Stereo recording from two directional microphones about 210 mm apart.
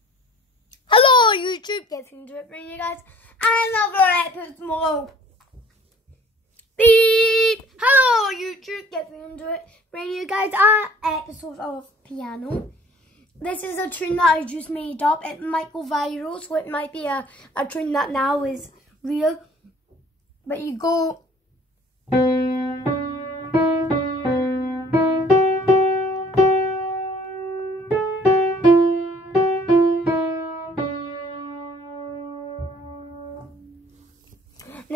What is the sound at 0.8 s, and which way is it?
A woman's voice, 25° left (ahead or behind).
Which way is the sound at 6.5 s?
5° left (ahead or behind).